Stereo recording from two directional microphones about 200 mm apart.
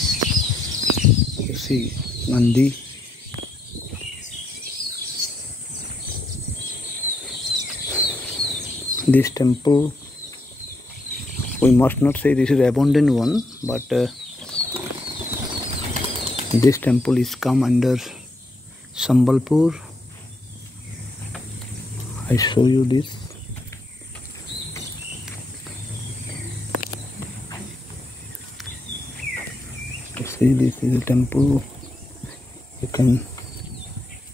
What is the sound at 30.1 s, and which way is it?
Speech, 10° left (ahead or behind).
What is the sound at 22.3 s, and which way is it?
Speech, 20° left (ahead or behind).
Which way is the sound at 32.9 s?
15° left (ahead or behind).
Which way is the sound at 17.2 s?
Centre (ahead or behind).